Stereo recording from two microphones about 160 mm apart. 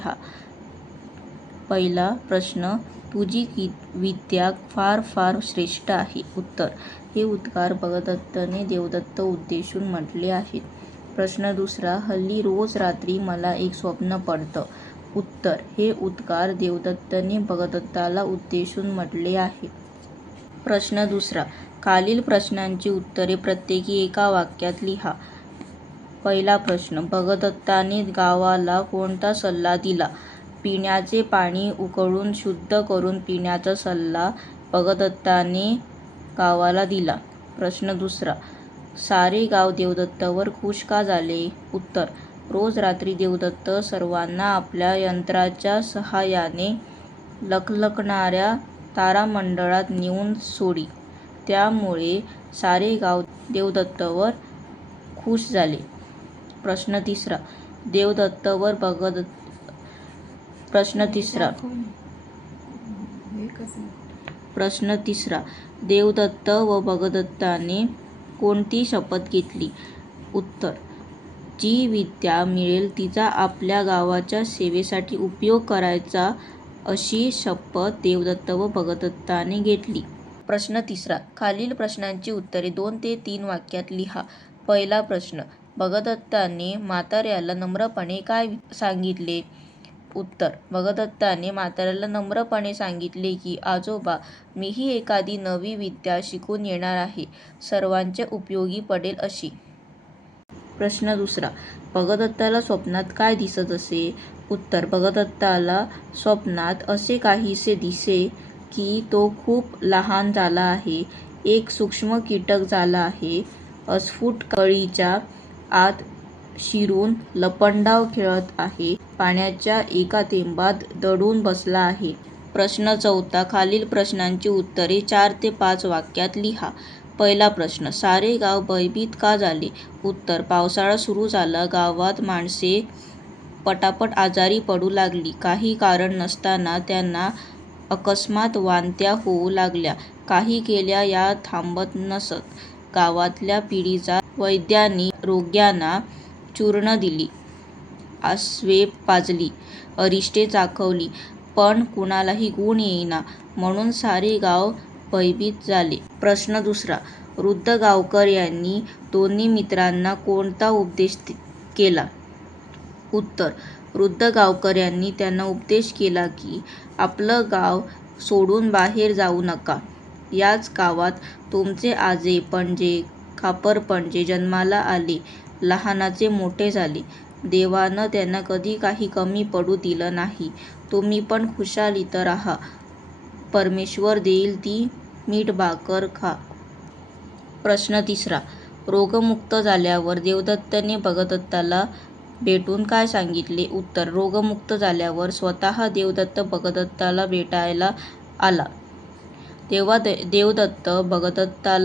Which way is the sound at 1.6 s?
10° right (ahead or behind).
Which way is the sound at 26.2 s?
10° right (ahead or behind).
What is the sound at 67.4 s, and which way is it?
Speech, 10° right (ahead or behind).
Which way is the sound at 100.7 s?
15° right (ahead or behind).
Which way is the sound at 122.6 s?
Centre (ahead or behind).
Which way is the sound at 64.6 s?
10° right (ahead or behind).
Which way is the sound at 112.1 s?
15° right (ahead or behind).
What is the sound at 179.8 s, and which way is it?
Speech, 5° right (ahead or behind).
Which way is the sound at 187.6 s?
5° right (ahead or behind).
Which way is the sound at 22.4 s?
10° right (ahead or behind).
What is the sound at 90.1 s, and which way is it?
Speech, centre (ahead or behind).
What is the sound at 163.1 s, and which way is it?
Speech, 5° right (ahead or behind).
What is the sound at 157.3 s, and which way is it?
Speech, 5° right (ahead or behind).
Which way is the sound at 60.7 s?
10° right (ahead or behind).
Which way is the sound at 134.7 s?
Centre (ahead or behind).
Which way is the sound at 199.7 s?
5° right (ahead or behind).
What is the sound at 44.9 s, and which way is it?
A woman's voice, 10° right (ahead or behind).